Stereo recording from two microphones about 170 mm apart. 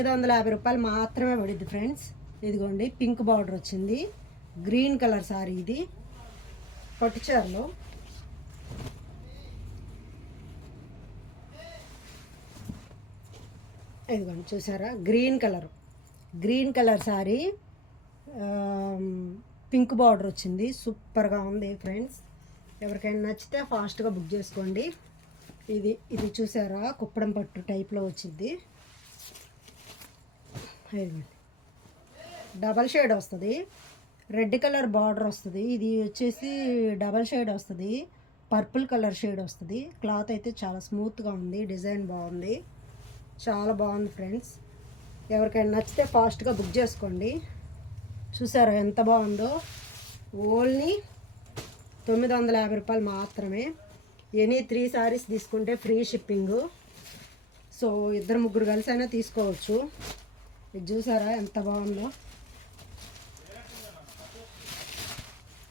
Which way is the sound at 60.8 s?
60° left (ahead or behind).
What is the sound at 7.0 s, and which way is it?
A woman's voice, 75° left (ahead or behind).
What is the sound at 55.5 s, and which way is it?
Speech, 80° left.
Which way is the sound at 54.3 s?
90° left.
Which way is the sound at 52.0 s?
60° left (ahead or behind).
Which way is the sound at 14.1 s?
60° left (ahead or behind).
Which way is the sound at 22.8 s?
80° left.